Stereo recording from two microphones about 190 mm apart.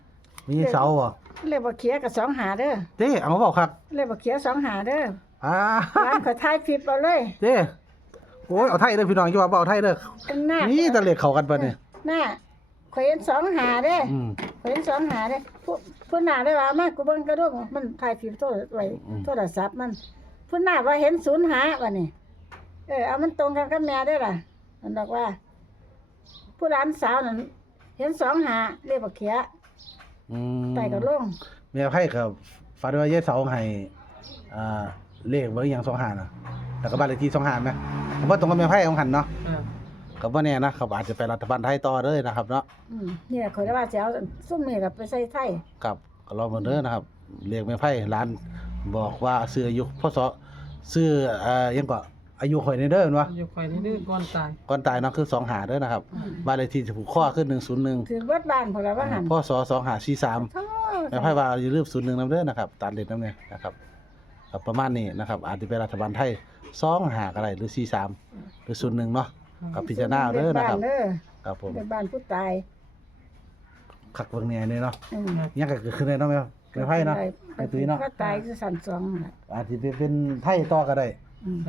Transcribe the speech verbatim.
มีเสาอ่ะเลขบักเขียกับสองหาเด้อเด้เอาเปล่าครับเลขบักเขียสองหาเด้ออ่าร้านขอไทยฟิปเอาเลยเด้โอ้ยเอาไทยเด้อพี่น้องจะว่าเอาไทยเด้อนี่ตะเลขเข้ากันปะเนี่ยน่าขอเห็นสองหาเด้อขอเห็นสองหาเด้อผู้ผู้หน้าได้ว่ามากูเบิ่งกระด้งมันไทยฟิปโทรไว้โทรศัพท์มันผู้หน้าว่าเห็นศูนย์หาว่ะนี่เออเอามันตรงกันกับแม่ได้ล่ะมันบอกว่าผู้ร้านสาวนั่นเห็นสองหาเลขบักเขียไต่กับลงแม่ไพ่กับฟ้าด้วยยายเสาให้อ่าเลขว่าอย่างสองหาน่ะแต่ก็บ้านเลขที่สองหาไหมผมว่าตรงกับแม่ไพ่ของหันเนาะกับว่าแน่นะเขาอาจจะไปรัฐบาลไทยต่อเลยนะครับเนาะเนี่ยขอได้ว่าจะเอาซุ่มนี่กับไปใส่ไทยครับก็รอเหมือนเดิมนะครับเลขแม่ไพ่ร้านบอกว่าซื้ออายุพศซื้ออ่ายังก็อายุข่อยในเด้อเนาะอายุข่อยในเด้อก่อนตายก่อนตายเนาะคือสองหาเด้อนะครับบ้านเลขที่ผูกข้อขึ้นหนึ่งศูนย์หนึ่งคือวัดบ้านพอแล้วว่าหันพศสองหาสี่สามแม่ไพ่ว่าอย่าลืมศูนย์หนึ่งนำเด้อนะครับตัดเลขนำเนี่ยนะครับประมาณนี้นะครับอาจจะเป็นรัฐบาลไทยสองหาอะไรหรือสี่สามหรือศูนย์หนึ่งเนาะกับพิจารณาเด้อนะครับครับผมเป็นบ้านผู้ตายขักเบิ่งเนี่ยเลยเนาะยังก็เกิดขึ้นได้เนาะแม่แม่ไพ่เนาะไอ้ตุ้ยเนาะก็ตายคือสั่นสองอาจจะเป็นไทยต่อก็ได้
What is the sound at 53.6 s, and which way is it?
Speech, 60° right (ahead or behind).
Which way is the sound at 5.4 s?
5° right (ahead or behind).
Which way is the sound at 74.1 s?
Centre (ahead or behind).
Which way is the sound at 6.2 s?
10° left (ahead or behind).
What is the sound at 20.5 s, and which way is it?
Speech, 5° right (ahead or behind).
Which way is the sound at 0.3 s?
15° right (ahead or behind).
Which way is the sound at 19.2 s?
10° right (ahead or behind).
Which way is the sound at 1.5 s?
Centre (ahead or behind).